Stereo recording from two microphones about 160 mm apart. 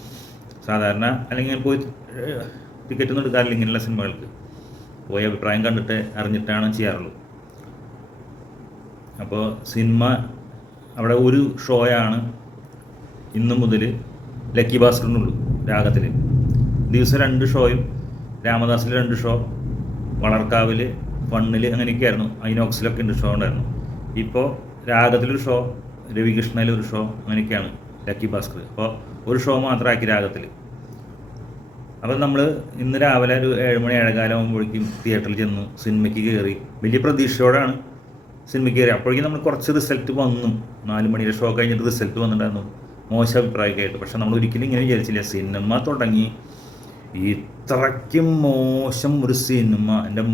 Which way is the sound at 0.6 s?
20° left (ahead or behind).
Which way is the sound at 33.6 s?
15° left (ahead or behind).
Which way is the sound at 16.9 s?
20° left (ahead or behind).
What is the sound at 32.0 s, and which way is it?
A man's voice, 20° left (ahead or behind).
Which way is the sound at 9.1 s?
20° left (ahead or behind).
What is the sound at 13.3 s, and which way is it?
A man's voice, 20° left (ahead or behind).